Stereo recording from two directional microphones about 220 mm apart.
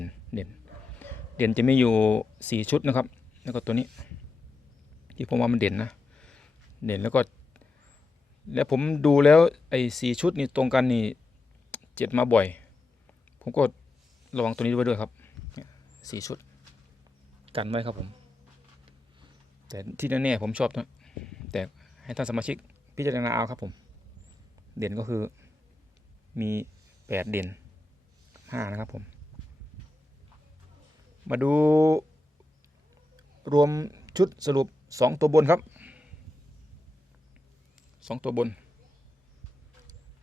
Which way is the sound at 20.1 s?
5° right (ahead or behind).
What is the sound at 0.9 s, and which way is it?
Speech, 10° left (ahead or behind).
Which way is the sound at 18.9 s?
20° right (ahead or behind).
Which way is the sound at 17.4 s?
25° right (ahead or behind).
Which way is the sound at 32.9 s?
20° right (ahead or behind).